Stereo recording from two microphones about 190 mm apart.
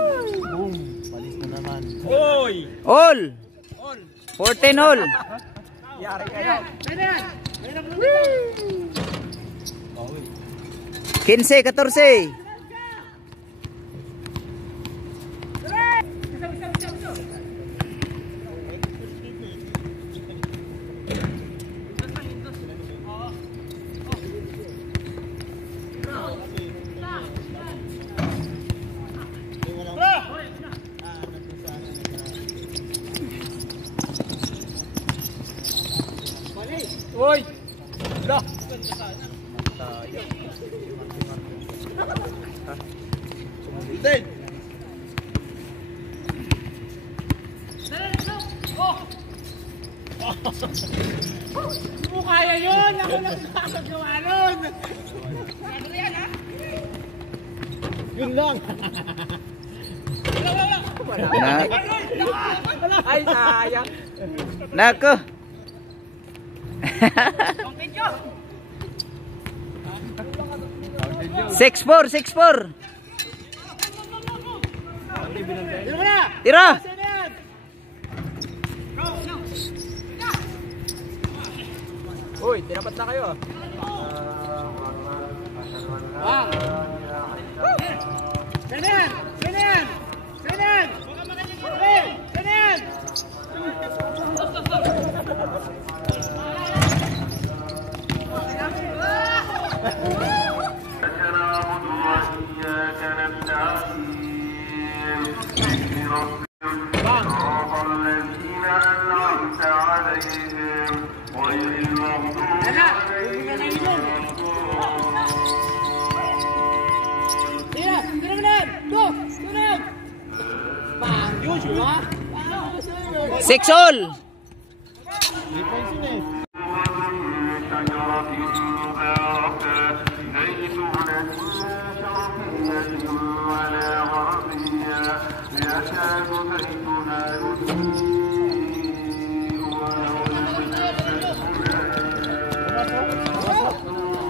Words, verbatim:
Boom! Palis na naman. Oy! All! All! fourteen all! Yari kayo. quince, catorce. Uy! Dah! Din! Hindi mo kaya yun! Ako lang nakakagawa nun! Ano yan ha? Yun lang! Wala wala! Ay sayang! Nako! six four, six four. Tira. Uy, tinapat na kayo. Wow. Kanan, kanan, kanan. Kanan. Six all.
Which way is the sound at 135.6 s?
15° right (ahead or behind).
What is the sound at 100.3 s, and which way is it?
Music, 10° left (ahead or behind).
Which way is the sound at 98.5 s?
20° left (ahead or behind).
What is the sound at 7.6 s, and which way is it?
Speech, 40° right (ahead or behind).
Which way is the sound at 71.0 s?
5° left (ahead or behind).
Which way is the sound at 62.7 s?
55° left (ahead or behind).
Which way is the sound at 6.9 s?
55° right (ahead or behind).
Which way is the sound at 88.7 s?
50° right (ahead or behind).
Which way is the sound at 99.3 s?
20° left (ahead or behind).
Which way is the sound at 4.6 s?
10° left (ahead or behind).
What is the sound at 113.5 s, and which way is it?
Music, 65° right (ahead or behind).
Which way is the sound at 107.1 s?
20° right (ahead or behind).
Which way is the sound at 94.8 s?
55° right (ahead or behind).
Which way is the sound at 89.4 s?
55° right (ahead or behind).